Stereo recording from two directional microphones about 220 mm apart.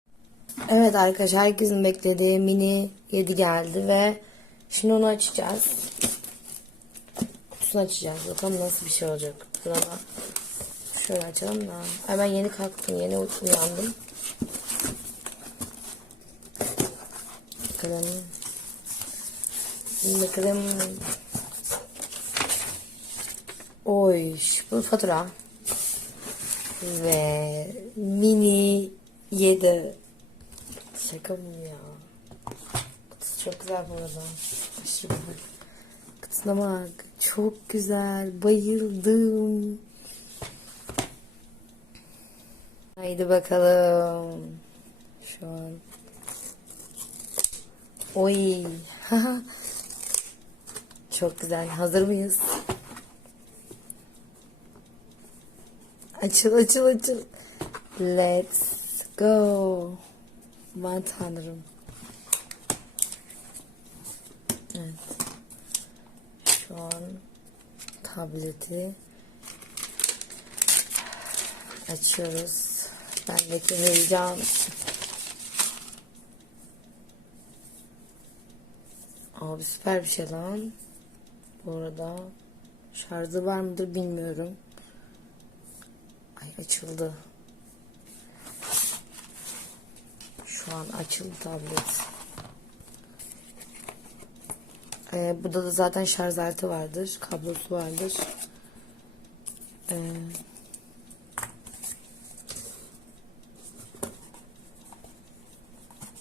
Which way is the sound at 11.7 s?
Centre (ahead or behind).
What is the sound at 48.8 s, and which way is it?
Speech, 15° left (ahead or behind).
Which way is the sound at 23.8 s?
10° left (ahead or behind).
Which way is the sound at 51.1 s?
10° left (ahead or behind).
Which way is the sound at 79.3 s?
10° left (ahead or behind).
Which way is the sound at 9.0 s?
Centre (ahead or behind).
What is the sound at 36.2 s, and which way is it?
Speech, 15° left (ahead or behind).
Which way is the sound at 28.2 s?
20° left (ahead or behind).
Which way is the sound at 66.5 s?
5° left (ahead or behind).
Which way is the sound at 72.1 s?
10° left (ahead or behind).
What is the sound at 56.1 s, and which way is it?
Speech, 15° left (ahead or behind).